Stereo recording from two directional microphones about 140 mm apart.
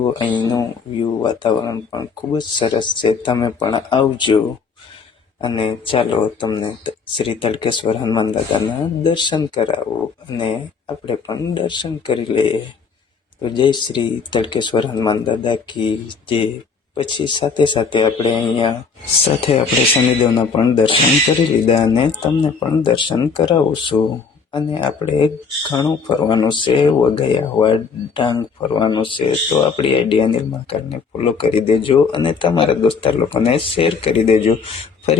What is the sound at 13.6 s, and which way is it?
Speech, 35° left (ahead or behind).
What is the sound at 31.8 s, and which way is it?
Speech, 35° left (ahead or behind).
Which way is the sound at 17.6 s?
35° left (ahead or behind).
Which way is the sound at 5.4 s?
40° left (ahead or behind).